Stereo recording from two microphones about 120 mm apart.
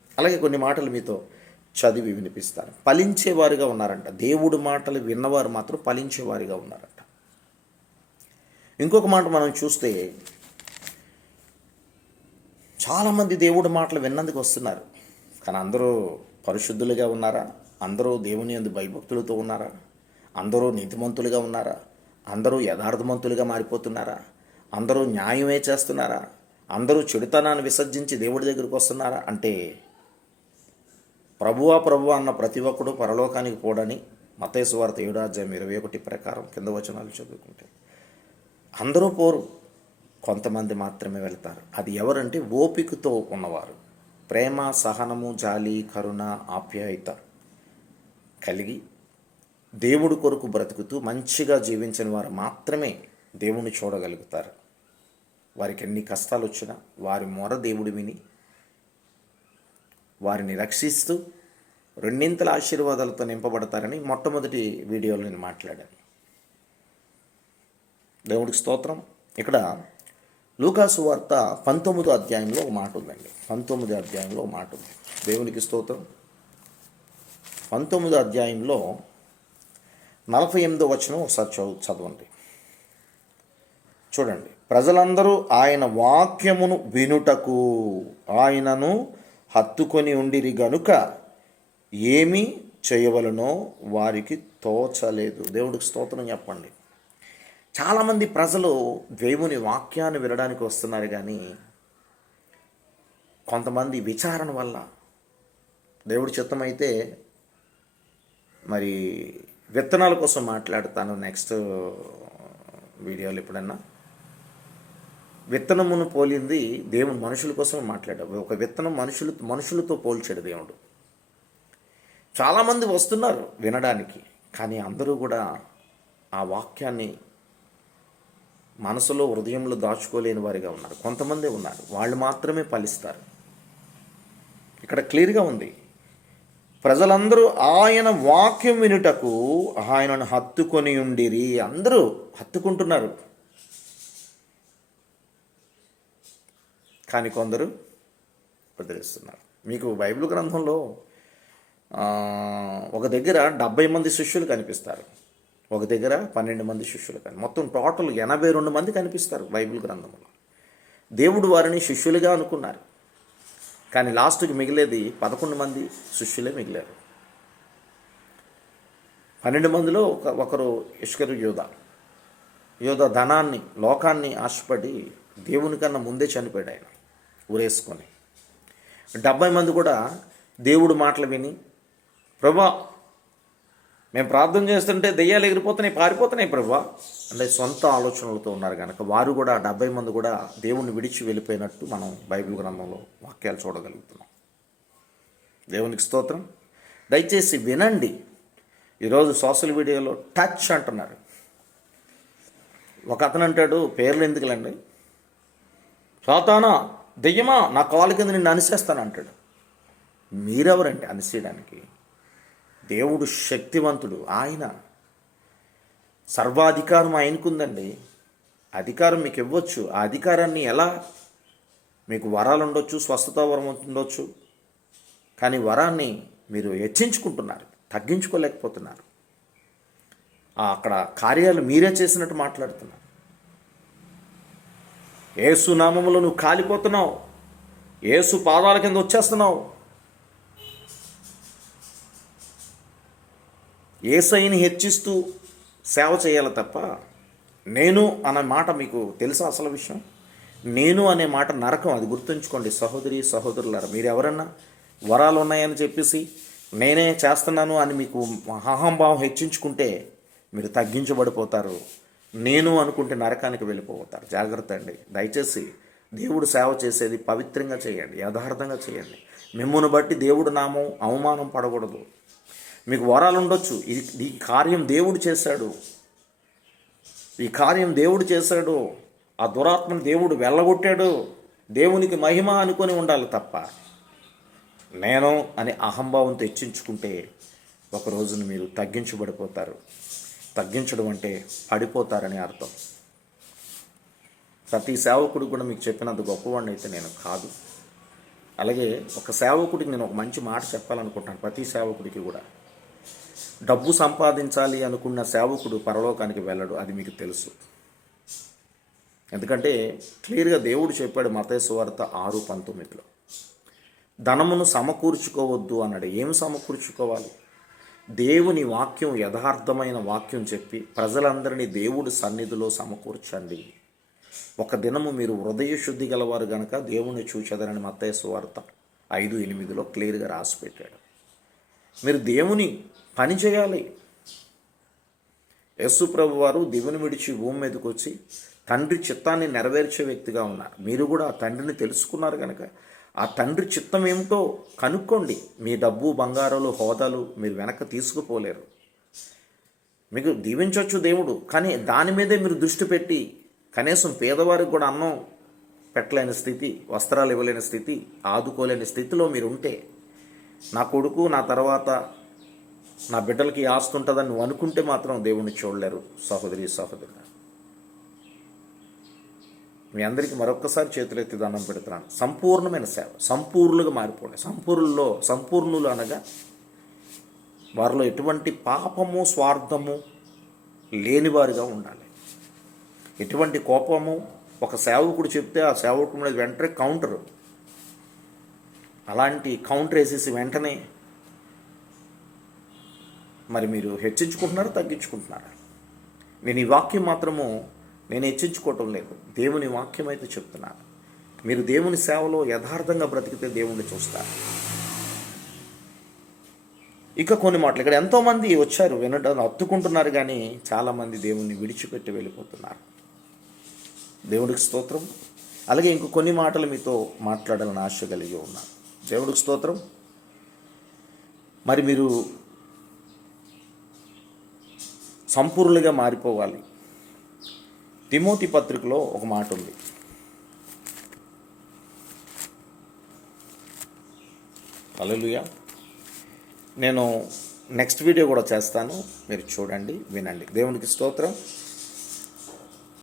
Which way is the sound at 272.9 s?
25° right (ahead or behind).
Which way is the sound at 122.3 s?
25° right (ahead or behind).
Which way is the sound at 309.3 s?
30° right (ahead or behind).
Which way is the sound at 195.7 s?
25° right (ahead or behind).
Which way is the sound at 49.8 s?
25° right (ahead or behind).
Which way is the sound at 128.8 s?
25° right (ahead or behind).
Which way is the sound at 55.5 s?
30° right (ahead or behind).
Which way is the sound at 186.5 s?
30° right (ahead or behind).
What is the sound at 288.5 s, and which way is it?
Speech, 25° right (ahead or behind).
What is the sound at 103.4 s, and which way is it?
A man's voice, 30° right (ahead or behind).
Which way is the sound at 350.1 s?
25° right (ahead or behind).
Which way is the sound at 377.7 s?
25° right (ahead or behind).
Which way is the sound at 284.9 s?
30° right (ahead or behind).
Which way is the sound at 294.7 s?
25° right (ahead or behind).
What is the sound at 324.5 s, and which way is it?
Speech, 25° right (ahead or behind).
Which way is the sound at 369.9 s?
30° right (ahead or behind).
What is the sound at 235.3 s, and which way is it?
A man's voice, 25° right (ahead or behind).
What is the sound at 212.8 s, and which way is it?
Speech, 25° right (ahead or behind).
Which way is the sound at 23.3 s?
30° right (ahead or behind).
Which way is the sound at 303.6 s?
25° right (ahead or behind).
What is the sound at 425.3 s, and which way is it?
Speech, 30° right (ahead or behind).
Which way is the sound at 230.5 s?
25° right (ahead or behind).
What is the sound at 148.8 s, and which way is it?
Speech, 30° right (ahead or behind).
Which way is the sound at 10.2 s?
5° left (ahead or behind).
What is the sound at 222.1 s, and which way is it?
Speech, 25° right (ahead or behind).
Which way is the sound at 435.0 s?
40° right (ahead or behind).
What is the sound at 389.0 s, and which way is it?
Speech, 25° right (ahead or behind).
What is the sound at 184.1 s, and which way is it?
A man's voice, 25° right (ahead or behind).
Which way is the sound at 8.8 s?
25° right (ahead or behind).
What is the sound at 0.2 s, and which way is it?
Speech, 25° right (ahead or behind).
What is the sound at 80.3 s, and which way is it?
Speech, 30° right (ahead or behind).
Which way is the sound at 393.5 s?
25° right (ahead or behind).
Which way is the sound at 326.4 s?
25° right (ahead or behind).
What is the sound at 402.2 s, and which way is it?
Speech, 35° right (ahead or behind).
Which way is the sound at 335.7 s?
25° right (ahead or behind).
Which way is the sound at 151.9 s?
25° right (ahead or behind).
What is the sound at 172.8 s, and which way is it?
A man's voice, 25° right (ahead or behind).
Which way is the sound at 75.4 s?
35° right (ahead or behind).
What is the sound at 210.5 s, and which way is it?
Speech, 25° right (ahead or behind).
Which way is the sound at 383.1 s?
35° right (ahead or behind).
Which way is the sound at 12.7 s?
25° right (ahead or behind).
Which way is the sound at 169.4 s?
30° right (ahead or behind).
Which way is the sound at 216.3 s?
25° right (ahead or behind).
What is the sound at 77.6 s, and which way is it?
Speech, 30° right (ahead or behind).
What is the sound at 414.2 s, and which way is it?
Speech, 30° right (ahead or behind).